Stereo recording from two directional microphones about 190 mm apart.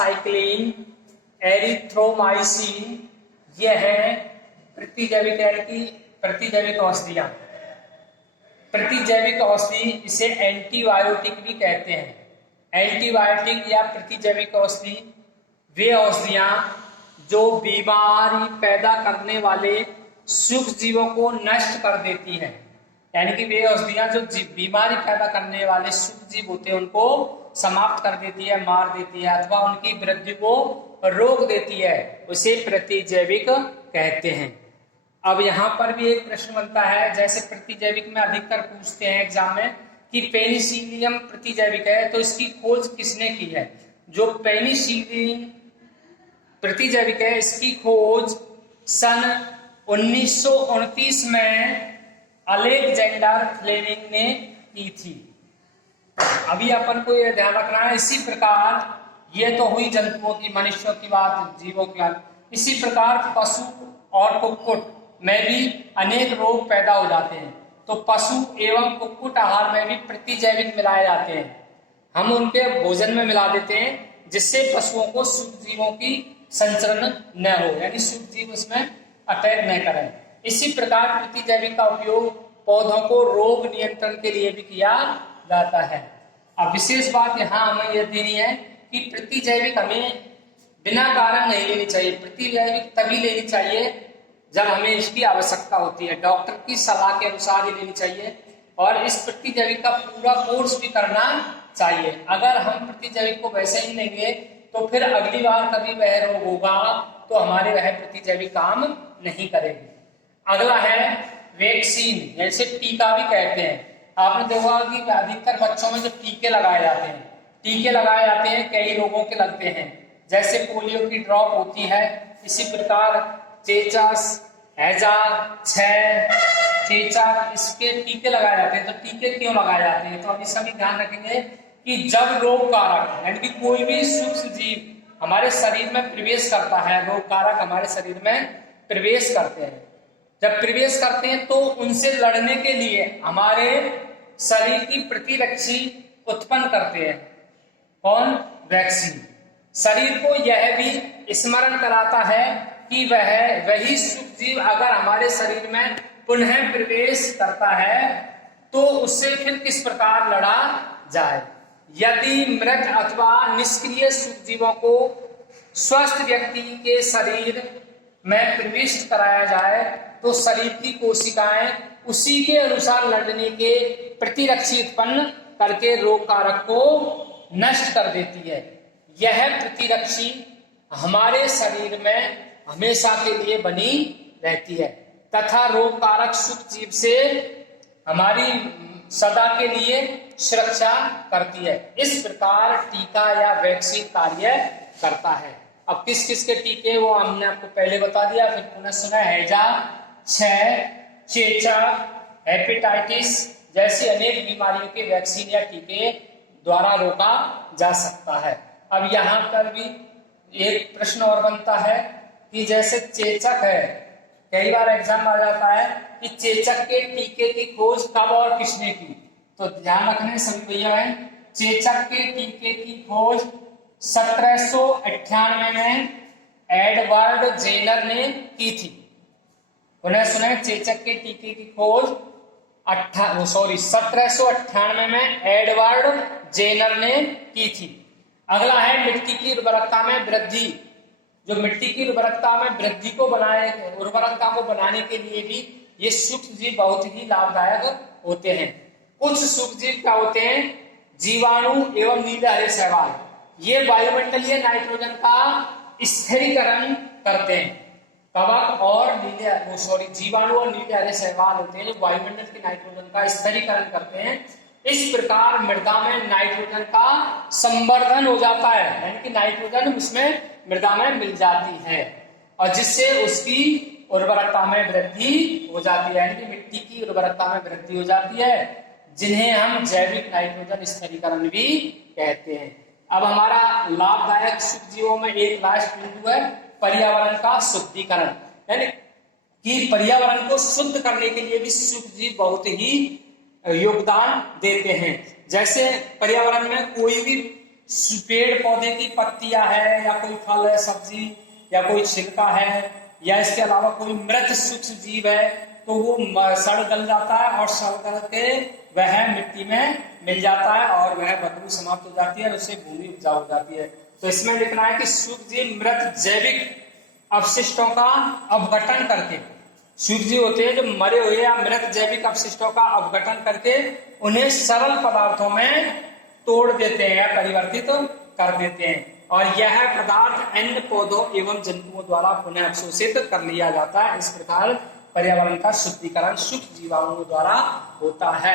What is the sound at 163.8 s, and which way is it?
A woman's voice, 35° left (ahead or behind).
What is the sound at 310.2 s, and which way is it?
Speech, 45° left (ahead or behind).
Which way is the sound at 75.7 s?
15° left (ahead or behind).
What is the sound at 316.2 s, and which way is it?
A man's voice, 45° left (ahead or behind).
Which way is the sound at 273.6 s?
45° left (ahead or behind).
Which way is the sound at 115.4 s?
30° left (ahead or behind).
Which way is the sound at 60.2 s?
45° left (ahead or behind).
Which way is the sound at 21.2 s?
20° left (ahead or behind).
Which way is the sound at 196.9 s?
45° left (ahead or behind).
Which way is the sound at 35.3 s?
50° left (ahead or behind).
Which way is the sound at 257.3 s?
45° left (ahead or behind).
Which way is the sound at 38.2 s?
45° left (ahead or behind).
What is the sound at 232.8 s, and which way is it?
A man's voice, 45° left (ahead or behind).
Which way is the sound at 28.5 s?
20° left (ahead or behind).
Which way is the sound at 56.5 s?
15° left (ahead or behind).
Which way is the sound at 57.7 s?
15° left (ahead or behind).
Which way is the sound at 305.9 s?
50° left (ahead or behind).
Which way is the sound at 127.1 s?
35° left (ahead or behind).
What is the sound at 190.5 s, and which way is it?
A woman's voice, 45° left (ahead or behind).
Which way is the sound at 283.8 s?
45° left (ahead or behind).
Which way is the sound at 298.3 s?
45° left (ahead or behind).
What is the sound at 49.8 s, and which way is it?
A woman's voice, 50° left (ahead or behind).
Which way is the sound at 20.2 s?
45° left (ahead or behind).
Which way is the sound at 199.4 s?
45° left (ahead or behind).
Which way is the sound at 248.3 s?
45° left (ahead or behind).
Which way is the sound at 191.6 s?
15° left (ahead or behind).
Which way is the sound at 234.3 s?
45° left (ahead or behind).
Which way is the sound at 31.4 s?
45° left (ahead or behind).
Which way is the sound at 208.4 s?
40° left (ahead or behind).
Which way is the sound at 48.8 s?
50° left (ahead or behind).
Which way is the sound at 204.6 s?
35° left (ahead or behind).